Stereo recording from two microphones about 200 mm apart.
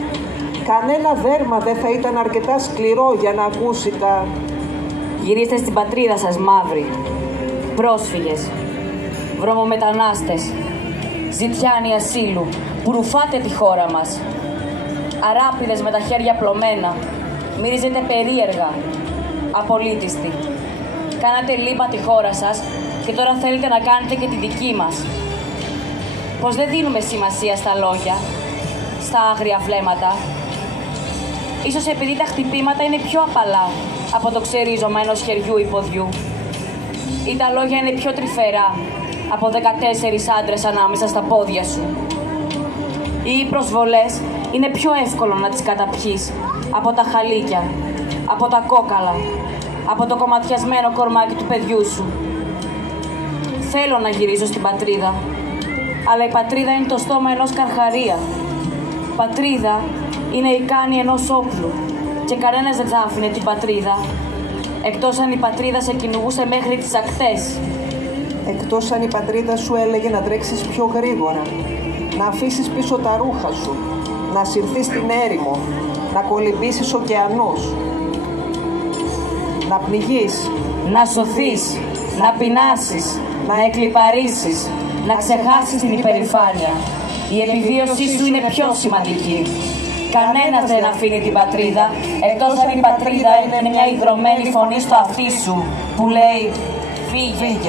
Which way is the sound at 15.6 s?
15° right (ahead or behind).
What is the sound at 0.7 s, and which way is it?
A woman's voice, 15° right (ahead or behind).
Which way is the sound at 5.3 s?
15° right (ahead or behind).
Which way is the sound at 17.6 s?
15° right (ahead or behind).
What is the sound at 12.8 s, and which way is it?
A woman's voice, 15° right (ahead or behind).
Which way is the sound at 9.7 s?
20° right (ahead or behind).